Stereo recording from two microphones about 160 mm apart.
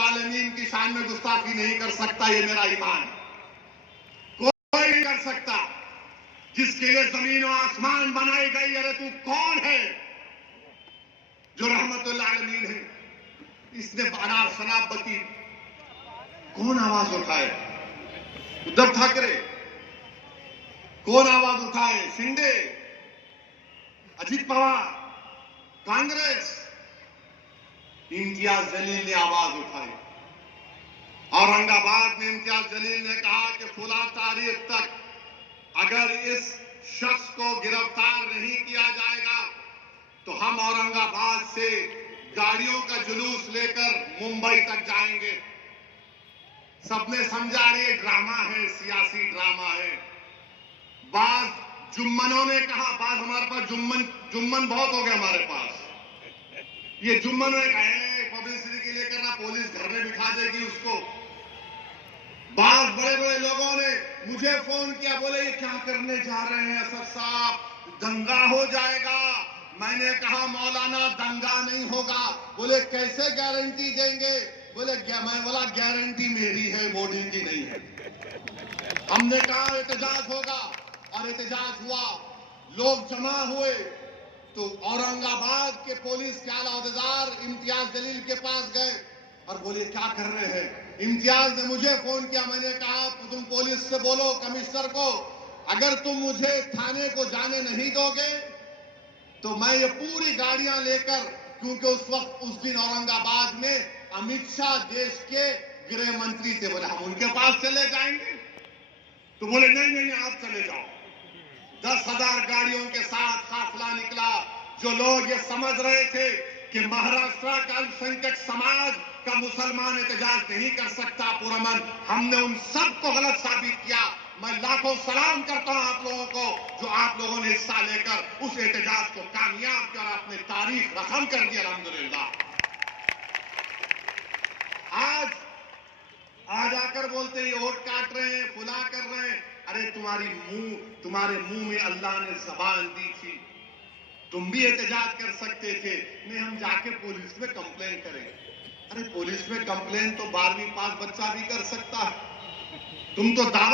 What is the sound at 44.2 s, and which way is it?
A man's voice, centre (ahead or behind).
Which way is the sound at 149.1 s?
30° left (ahead or behind).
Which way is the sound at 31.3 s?
5° right (ahead or behind).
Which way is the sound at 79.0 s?
30° left (ahead or behind).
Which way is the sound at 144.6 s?
25° left (ahead or behind).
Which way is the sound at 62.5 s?
45° left (ahead or behind).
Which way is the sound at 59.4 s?
30° left (ahead or behind).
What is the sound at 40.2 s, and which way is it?
A man's voice, 5° right (ahead or behind).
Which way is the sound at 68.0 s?
10° right (ahead or behind).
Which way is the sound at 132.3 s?
90° right.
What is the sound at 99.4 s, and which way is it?
A man's voice, 30° left (ahead or behind).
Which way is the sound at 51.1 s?
5° right (ahead or behind).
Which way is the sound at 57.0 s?
Centre (ahead or behind).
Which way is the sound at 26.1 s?
Centre (ahead or behind).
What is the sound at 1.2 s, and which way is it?
A man's voice, centre (ahead or behind).